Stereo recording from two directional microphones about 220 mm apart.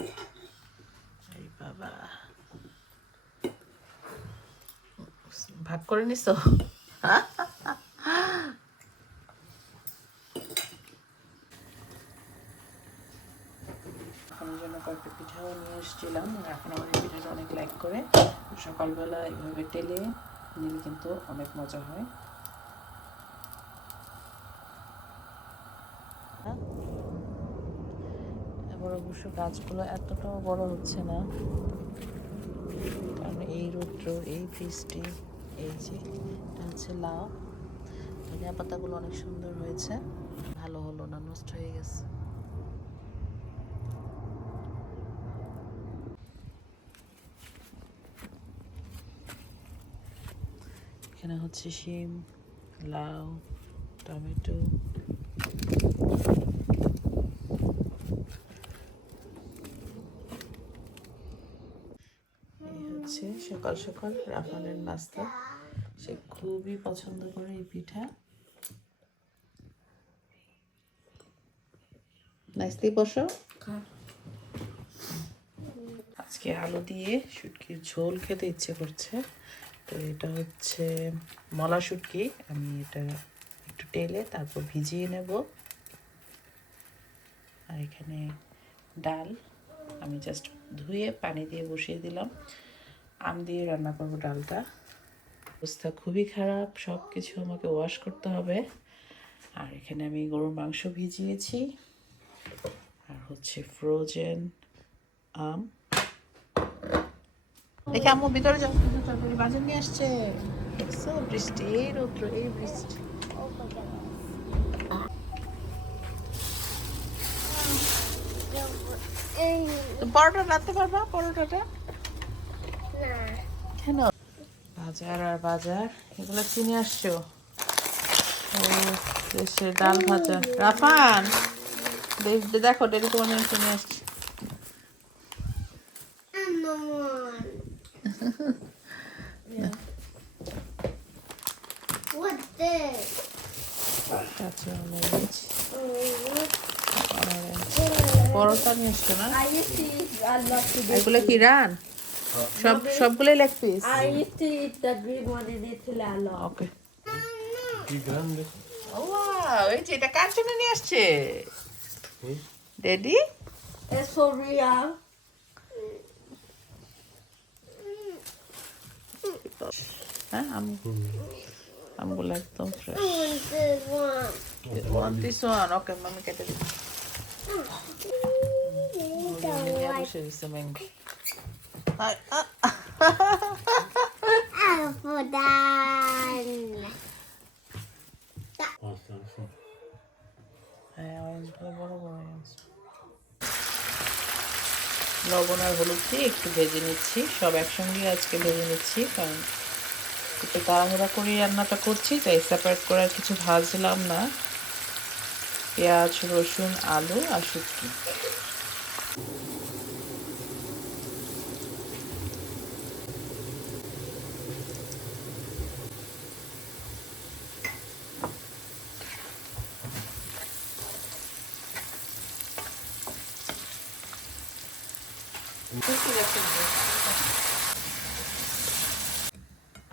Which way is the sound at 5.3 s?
5° right (ahead or behind).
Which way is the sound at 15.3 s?
Centre (ahead or behind).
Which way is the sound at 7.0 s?
10° right (ahead or behind).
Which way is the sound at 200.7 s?
Centre (ahead or behind).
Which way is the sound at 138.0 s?
10° right (ahead or behind).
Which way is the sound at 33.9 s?
Centre (ahead or behind).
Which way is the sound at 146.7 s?
25° right (ahead or behind).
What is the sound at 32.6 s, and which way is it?
Vehicle, 5° right (ahead or behind).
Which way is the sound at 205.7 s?
5° right (ahead or behind).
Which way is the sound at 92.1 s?
Centre (ahead or behind).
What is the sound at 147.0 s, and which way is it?
Music, centre (ahead or behind).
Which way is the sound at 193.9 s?
Centre (ahead or behind).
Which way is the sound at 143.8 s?
Centre (ahead or behind).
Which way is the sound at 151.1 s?
10° right (ahead or behind).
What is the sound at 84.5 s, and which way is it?
Speech, centre (ahead or behind).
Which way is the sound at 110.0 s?
20° right (ahead or behind).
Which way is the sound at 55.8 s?
Centre (ahead or behind).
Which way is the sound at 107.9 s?
5° right (ahead or behind).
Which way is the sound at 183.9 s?
10° right (ahead or behind).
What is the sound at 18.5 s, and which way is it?
Speech, centre (ahead or behind).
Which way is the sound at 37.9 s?
Centre (ahead or behind).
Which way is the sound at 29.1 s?
5° right (ahead or behind).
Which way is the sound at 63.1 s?
Centre (ahead or behind).